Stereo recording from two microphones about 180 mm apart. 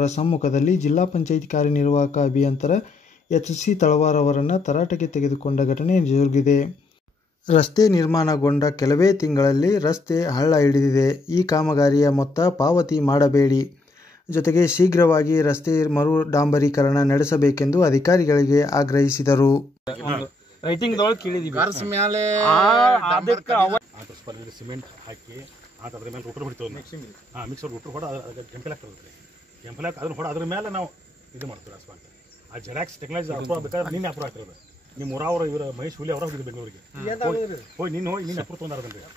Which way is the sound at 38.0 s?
20° right (ahead or behind).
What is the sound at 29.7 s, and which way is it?
Speech, 10° right (ahead or behind).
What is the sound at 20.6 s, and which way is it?
Speech, 25° left (ahead or behind).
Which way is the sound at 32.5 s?
10° right (ahead or behind).